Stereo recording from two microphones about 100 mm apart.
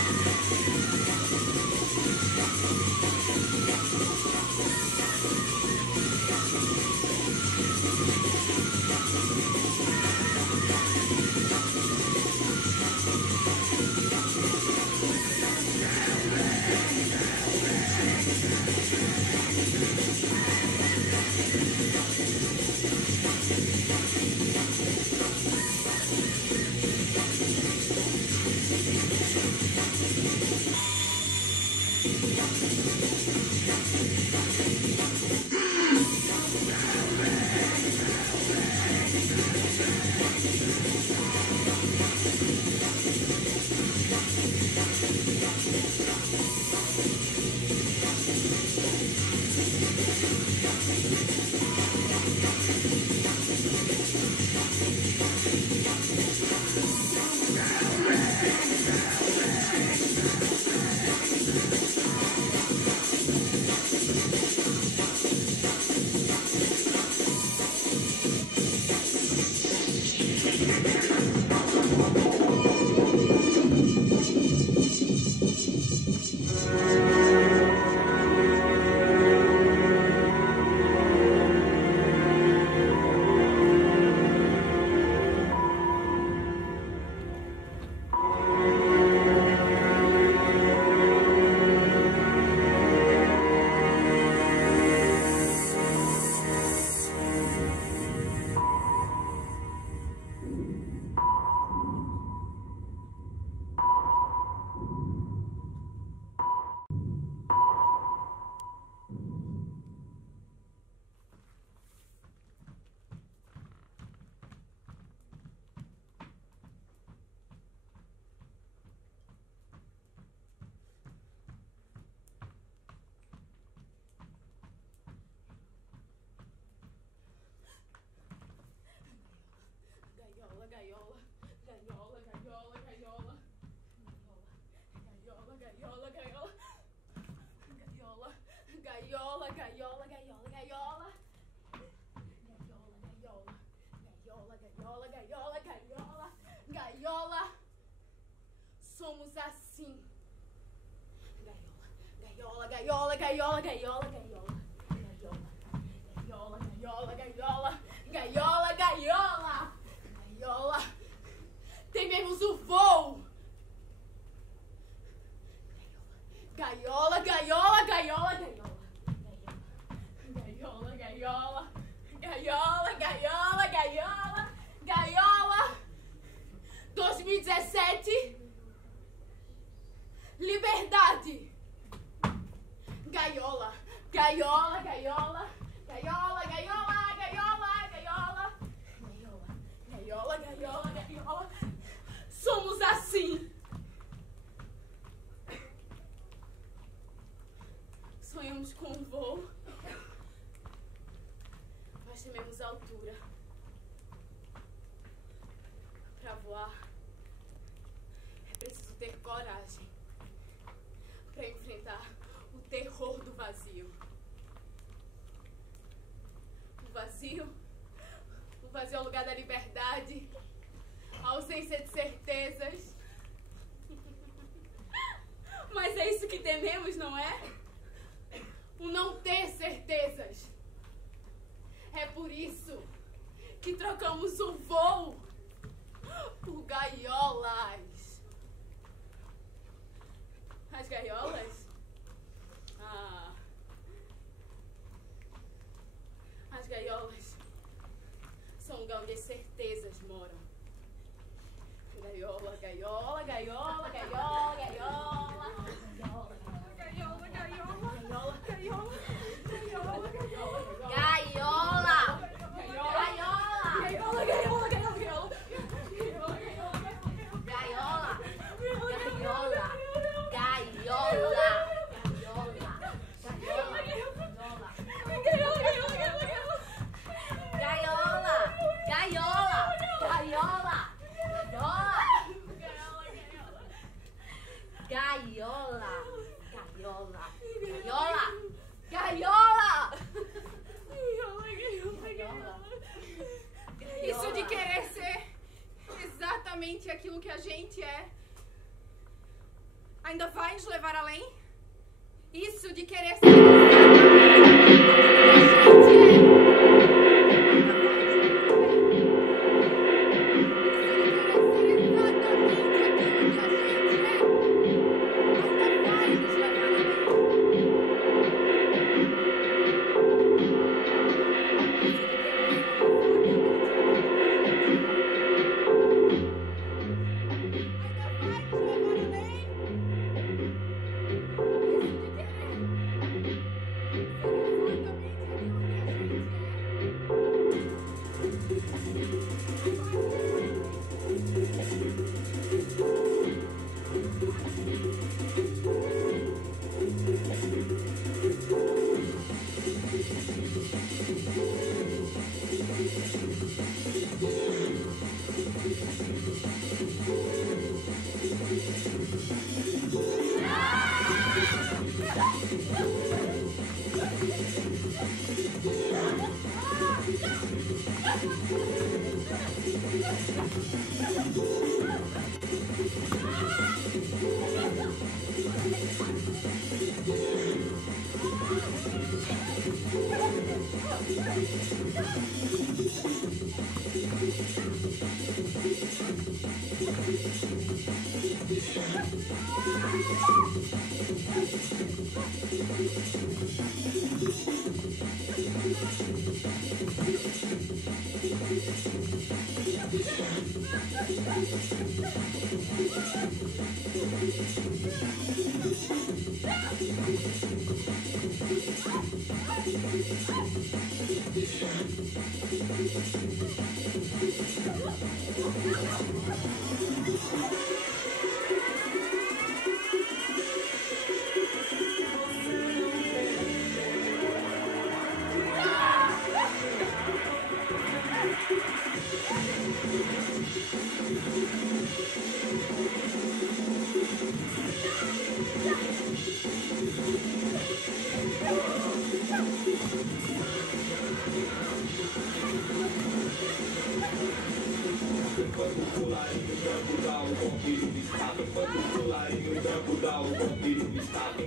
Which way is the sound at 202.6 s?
30° right (ahead or behind).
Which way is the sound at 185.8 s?
5° right (ahead or behind).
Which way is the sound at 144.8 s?
25° right (ahead or behind).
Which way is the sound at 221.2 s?
30° right (ahead or behind).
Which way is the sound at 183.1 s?
25° right (ahead or behind).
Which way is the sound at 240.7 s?
30° right (ahead or behind).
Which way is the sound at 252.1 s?
30° right (ahead or behind).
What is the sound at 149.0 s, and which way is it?
A woman's voice, 25° right (ahead or behind).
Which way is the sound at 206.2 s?
30° right (ahead or behind).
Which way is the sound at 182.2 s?
5° left (ahead or behind).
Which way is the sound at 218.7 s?
25° right (ahead or behind).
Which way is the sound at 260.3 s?
15° left (ahead or behind).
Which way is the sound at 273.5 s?
15° right (ahead or behind).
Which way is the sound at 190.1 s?
25° right (ahead or behind).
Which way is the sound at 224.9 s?
25° right (ahead or behind).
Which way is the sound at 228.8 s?
25° right (ahead or behind).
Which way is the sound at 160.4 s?
30° right (ahead or behind).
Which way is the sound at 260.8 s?
15° left (ahead or behind).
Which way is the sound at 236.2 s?
25° right (ahead or behind).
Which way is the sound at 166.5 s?
30° right (ahead or behind).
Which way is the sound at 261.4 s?
15° left (ahead or behind).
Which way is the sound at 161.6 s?
30° right (ahead or behind).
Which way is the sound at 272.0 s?
10° right (ahead or behind).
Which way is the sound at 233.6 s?
30° right (ahead or behind).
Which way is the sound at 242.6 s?
30° right (ahead or behind).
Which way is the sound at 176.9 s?
30° right (ahead or behind).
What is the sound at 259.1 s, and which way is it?
Music, 15° left (ahead or behind).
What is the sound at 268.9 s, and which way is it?
Chatter, 15° left (ahead or behind).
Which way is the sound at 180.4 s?
30° right (ahead or behind).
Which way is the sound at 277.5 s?
15° left (ahead or behind).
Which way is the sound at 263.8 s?
25° right (ahead or behind).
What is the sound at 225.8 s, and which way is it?
A woman's voice, 30° right (ahead or behind).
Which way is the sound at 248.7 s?
30° right (ahead or behind).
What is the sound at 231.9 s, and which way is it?
A woman's voice, 30° right (ahead or behind).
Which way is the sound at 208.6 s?
25° right (ahead or behind).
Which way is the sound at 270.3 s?
15° left (ahead or behind).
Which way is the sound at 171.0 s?
15° right (ahead or behind).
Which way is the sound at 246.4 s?
30° right (ahead or behind).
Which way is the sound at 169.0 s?
Centre (ahead or behind).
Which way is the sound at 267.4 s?
10° left (ahead or behind).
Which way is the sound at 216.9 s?
30° right (ahead or behind).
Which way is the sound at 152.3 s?
25° right (ahead or behind).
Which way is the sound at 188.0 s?
15° right (ahead or behind).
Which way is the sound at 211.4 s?
30° right (ahead or behind).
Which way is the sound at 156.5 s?
10° right (ahead or behind).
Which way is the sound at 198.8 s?
35° right (ahead or behind).